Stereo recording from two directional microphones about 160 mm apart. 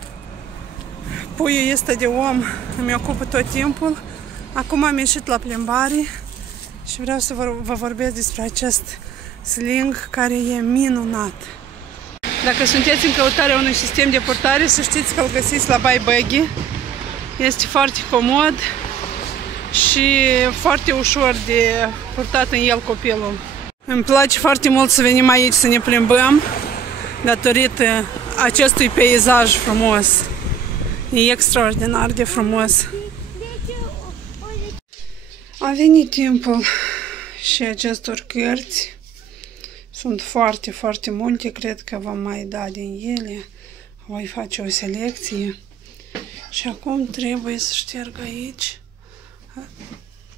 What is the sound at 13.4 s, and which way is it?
Speech, 10° left (ahead or behind).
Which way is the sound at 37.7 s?
5° left (ahead or behind).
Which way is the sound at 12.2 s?
90° left.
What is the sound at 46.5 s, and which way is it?
Speech, 5° right (ahead or behind).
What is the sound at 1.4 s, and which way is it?
Speech, 5° left (ahead or behind).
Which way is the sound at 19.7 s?
10° left (ahead or behind).